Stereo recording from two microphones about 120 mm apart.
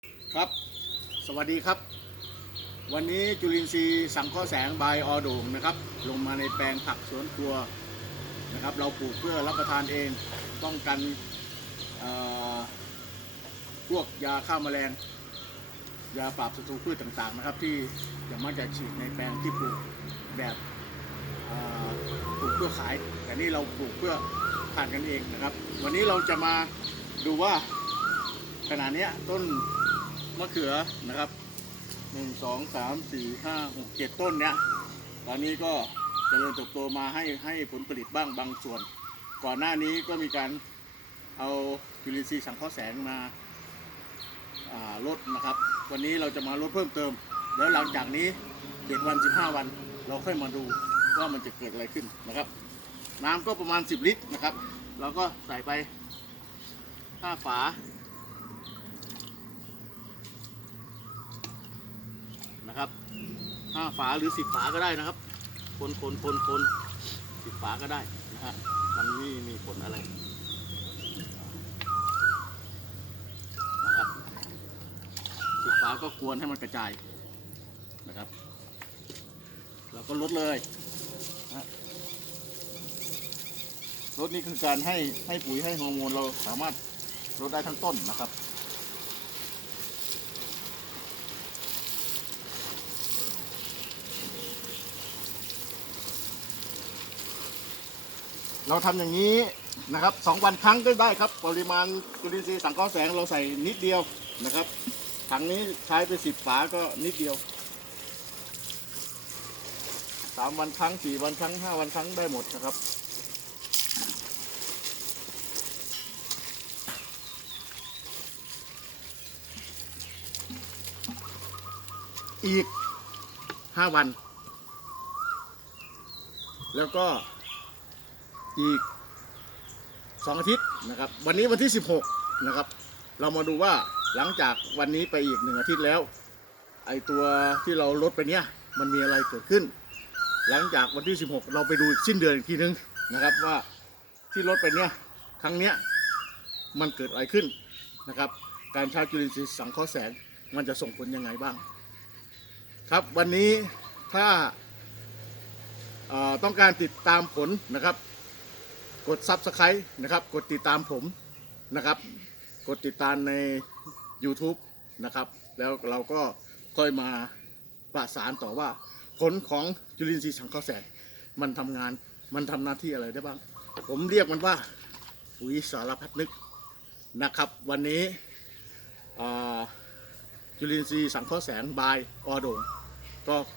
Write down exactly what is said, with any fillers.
ครับสวัสดีครับวันนี้จุลินทรีย์สังเคราะห์แสงบายออโด่งนะครับลงมาในแปลงผักสวนครัวนะครับเราปลูกเพื่อรับประทานเองป้องกันพวกยาฆ่าแมลงยาปราบศัตรูพืชต่างๆนะครับที่จะมักจะฉีดในแปลงที่ปลูกแบบปลูกเพื่อขายแต่นี่เราปลูกเพื่อทานกันเองนะครับวันนี้เราจะมาดูว่าขณะนี้ต้นมะเขือนะครับหนึ่งสองสามสี่ห้าหกเจ็ดต้นเนี้ยตอนนี้ก็เจริญเติบโตมาให้ให้ผลผลิตบ้างบางส่วนก่อนหน้านี้ก็มีการเอาจุลินทรีย์สังเคราะห์แสงมาลดนะครับวันนี้เราจะมาลดเพิ่มเติมแล้วหลังจากนี้เจ็ดวันสิบห้าวันเราค่อยมาดูว่ามันจะเกิดอะไรขึ้นนะครับน้ำก็ประมาณสิบลิตรนะครับเราก็ใส่ไปห้าฝานะครับห้าฝาหรือสิบฝาก็ได้นะครับคนคนคนคนสิบฝาก็ได้นะฮะมันไม่มีผลอะไรนะครับสิบฝาก็กวนให้มันกระจายนะครับเราก็ลดเลยนะลดนี่คือการให้ให้ปุ๋ยให้ฮอร์โมนเราสามารถลดได้ทั้งต้นนะครับเราทำอย่างนี้นะครับสองวันครั้งก็ได้ครับปริมาณจุลินทรีย์สังเคราะห์แสงเราใส่นิดเดียวนะครับถังนี้ใช้ไปสิบฝาก็นิดเดียวสามวันครั้งสี่วันครั้งห้าวันครั้งได้หมดนะครับอีกห้าวันแล้วก็อีกสองอาทิตย์นะครับวันนี้วันที่สิบหกนะครับเรามาดูว่าหลังจากวันนี้ไปอีกหนึ่งอาทิตย์แล้วไอตัวที่เราลดไปเนี้ยมันมีอะไรเกิดขึ้นหลังจากวันที่สิบหกเราไปดูสิ้นเดือนอีกทีนึงนะครับว่าที่ลดไปเนี้ยครั้งเนี้ยมันเกิดอะไรขึ้นนะครับการใช้จุลินทรีย์สังเคราะห์แสงมันจะส่งผลยังไงบ้างครับวันนี้ถ้าต้องการติดตามผลนะครับกด ซับสไครบ์ นะครับกดติดตามผมนะครับกดติดตามใน ยูทูบ นะครับแล้วเราก็ค่อยมาประสานต่อว่าผลของจุลินทรีย์สังเคราะห์แสงมันทำงานมันทำหน้าที่อะไรได้บ้างผมเรียกมันว่าปุ๋ยสารพัดนึกนะครับวันนี้จุลินทรีย์สังเคราะห์แสงบายออโด่งก็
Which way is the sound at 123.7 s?
25° left (ahead or behind).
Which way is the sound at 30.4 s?
20° left (ahead or behind).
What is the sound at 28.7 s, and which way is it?
Speech, 20° left (ahead or behind).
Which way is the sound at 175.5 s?
30° left (ahead or behind).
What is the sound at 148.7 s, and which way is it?
Speech, 30° left (ahead or behind).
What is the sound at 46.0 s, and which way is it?
Speech, 25° left (ahead or behind).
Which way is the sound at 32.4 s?
20° left (ahead or behind).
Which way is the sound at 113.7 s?
30° right (ahead or behind).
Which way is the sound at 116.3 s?
30° right (ahead or behind).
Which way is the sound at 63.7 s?
5° left (ahead or behind).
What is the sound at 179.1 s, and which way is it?
A man's voice, 25° left (ahead or behind).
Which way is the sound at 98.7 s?
30° left (ahead or behind).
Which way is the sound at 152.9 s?
30° left (ahead or behind).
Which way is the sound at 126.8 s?
30° left (ahead or behind).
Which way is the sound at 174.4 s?
30° left (ahead or behind).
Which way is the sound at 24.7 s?
25° left (ahead or behind).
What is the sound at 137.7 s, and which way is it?
Speech, 25° left (ahead or behind).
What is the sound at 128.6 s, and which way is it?
Speech, 25° left (ahead or behind).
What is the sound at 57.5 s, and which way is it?
Speech, 10° left (ahead or behind).